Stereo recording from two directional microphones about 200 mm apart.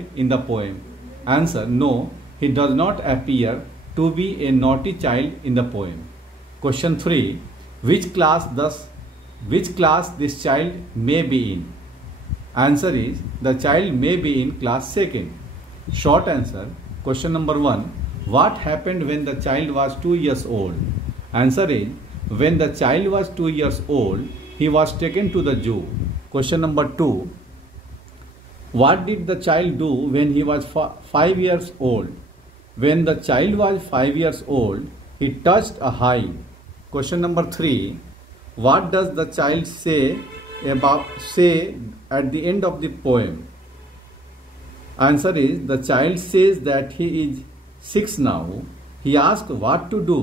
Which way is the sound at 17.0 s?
25° right (ahead or behind).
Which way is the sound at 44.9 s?
25° right (ahead or behind).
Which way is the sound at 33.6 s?
25° right (ahead or behind).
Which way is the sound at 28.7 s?
25° right (ahead or behind).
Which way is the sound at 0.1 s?
30° right (ahead or behind).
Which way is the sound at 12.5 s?
20° right (ahead or behind).